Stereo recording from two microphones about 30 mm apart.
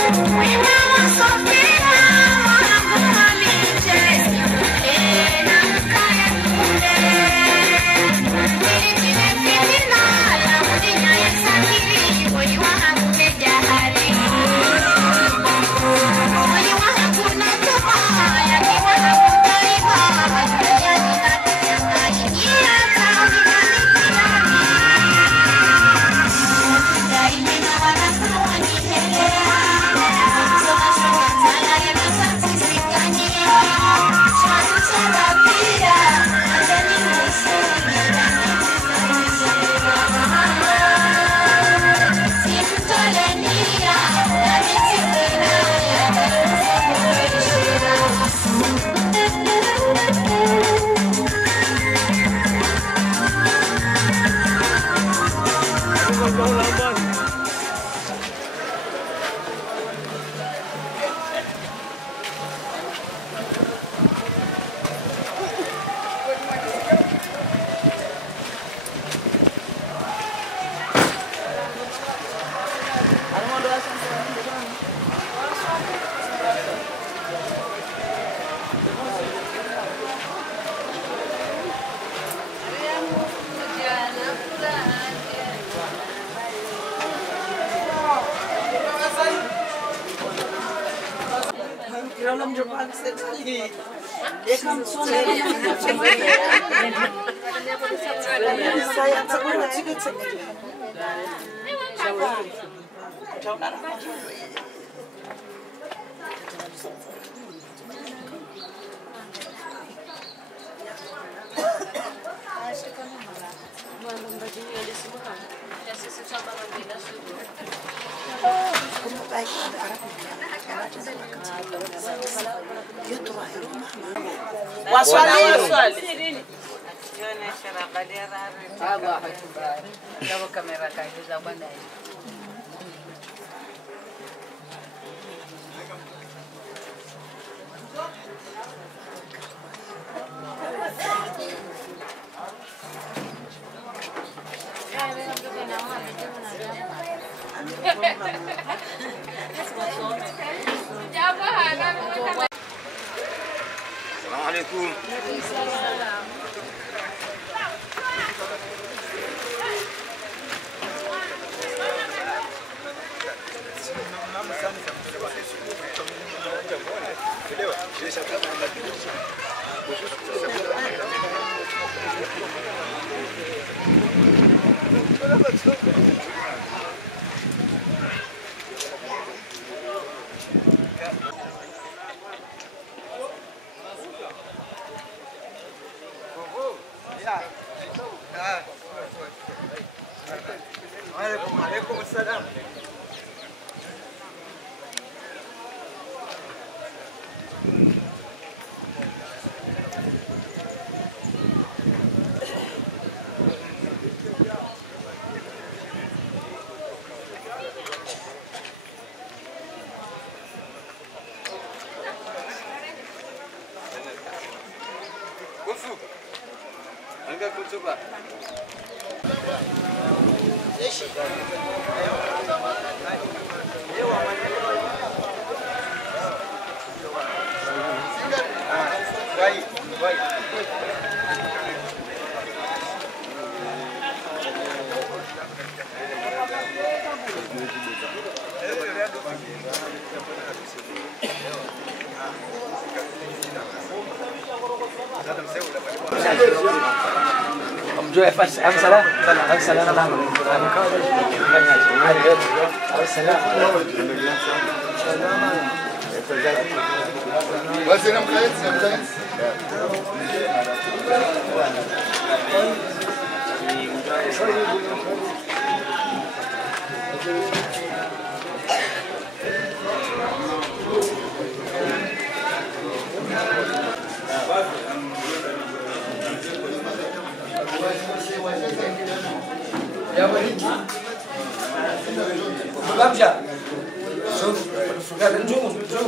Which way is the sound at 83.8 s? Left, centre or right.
Centre.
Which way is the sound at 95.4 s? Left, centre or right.
Centre.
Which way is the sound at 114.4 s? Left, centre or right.
Centre.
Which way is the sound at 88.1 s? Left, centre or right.
Centre.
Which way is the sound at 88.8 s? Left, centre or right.
Centre.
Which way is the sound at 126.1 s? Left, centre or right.
Centre.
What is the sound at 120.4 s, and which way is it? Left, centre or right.
Chatter, left.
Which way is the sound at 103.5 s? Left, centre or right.
Centre.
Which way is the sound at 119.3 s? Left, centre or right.
Centre.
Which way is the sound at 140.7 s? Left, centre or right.
Centre.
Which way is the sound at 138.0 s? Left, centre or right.
Centre.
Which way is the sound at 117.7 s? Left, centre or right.
Centre.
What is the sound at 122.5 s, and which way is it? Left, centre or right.
Speech, centre.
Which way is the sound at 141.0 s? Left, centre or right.
Centre.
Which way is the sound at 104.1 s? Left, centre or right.
Centre.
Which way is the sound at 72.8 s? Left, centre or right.
Centre.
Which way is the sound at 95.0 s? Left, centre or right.
Centre.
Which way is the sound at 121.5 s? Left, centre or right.
Centre.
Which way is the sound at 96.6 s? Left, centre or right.
Centre.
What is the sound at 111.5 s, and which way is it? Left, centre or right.
Cough, centre.